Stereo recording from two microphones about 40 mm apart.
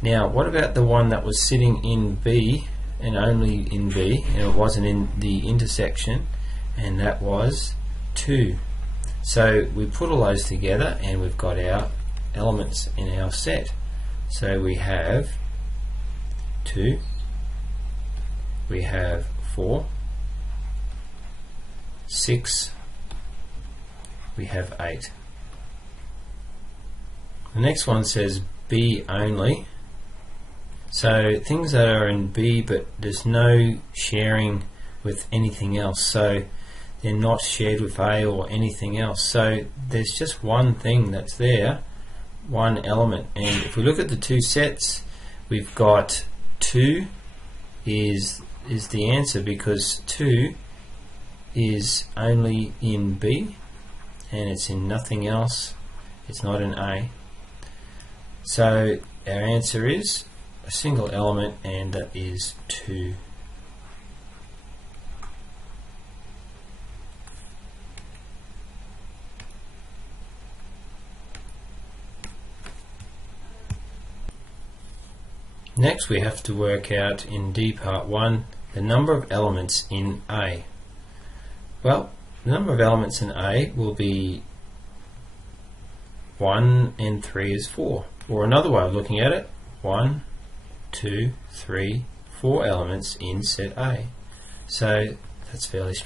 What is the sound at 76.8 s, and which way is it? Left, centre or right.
Speech, centre.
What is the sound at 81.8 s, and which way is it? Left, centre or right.
Speech, centre.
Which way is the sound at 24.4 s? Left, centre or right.
Centre.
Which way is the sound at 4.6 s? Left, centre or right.
Centre.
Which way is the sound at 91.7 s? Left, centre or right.
Centre.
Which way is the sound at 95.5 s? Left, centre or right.
Centre.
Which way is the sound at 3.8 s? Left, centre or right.
Left.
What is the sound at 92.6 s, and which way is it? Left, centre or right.
Speech, centre.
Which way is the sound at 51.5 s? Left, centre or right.
Centre.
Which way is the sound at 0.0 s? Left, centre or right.
Centre.